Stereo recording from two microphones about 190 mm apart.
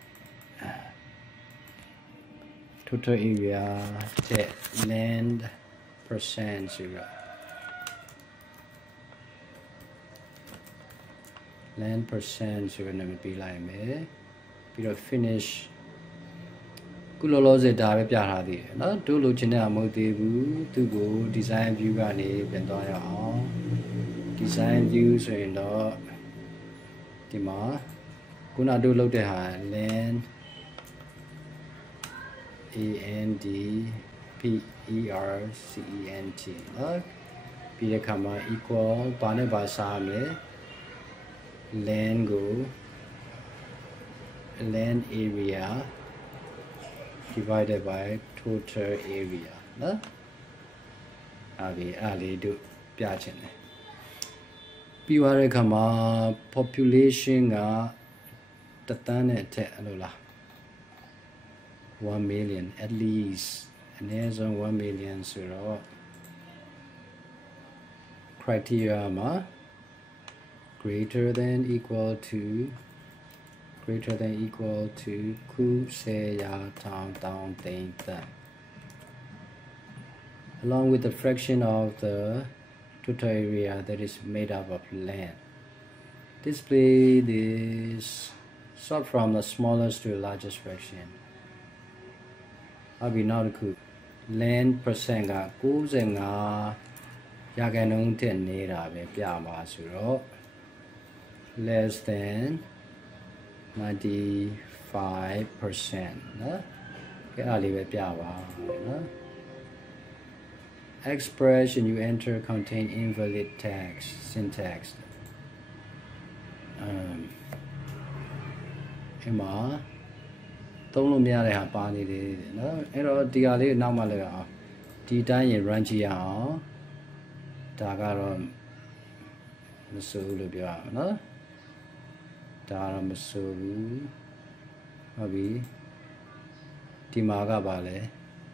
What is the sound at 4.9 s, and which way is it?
Speech, 5° left (ahead or behind).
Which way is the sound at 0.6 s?
5° left (ahead or behind).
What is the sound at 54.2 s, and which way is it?
Music, 5° left (ahead or behind).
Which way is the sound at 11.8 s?
5° left (ahead or behind).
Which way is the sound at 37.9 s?
Centre (ahead or behind).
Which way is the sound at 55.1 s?
5° left (ahead or behind).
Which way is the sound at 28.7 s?
5° left (ahead or behind).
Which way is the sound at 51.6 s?
Centre (ahead or behind).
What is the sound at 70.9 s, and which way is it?
Speech, centre (ahead or behind).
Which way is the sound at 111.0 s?
5° left (ahead or behind).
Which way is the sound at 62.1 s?
5° left (ahead or behind).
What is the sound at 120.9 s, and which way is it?
A man's voice, 5° left (ahead or behind).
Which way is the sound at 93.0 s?
5° left (ahead or behind).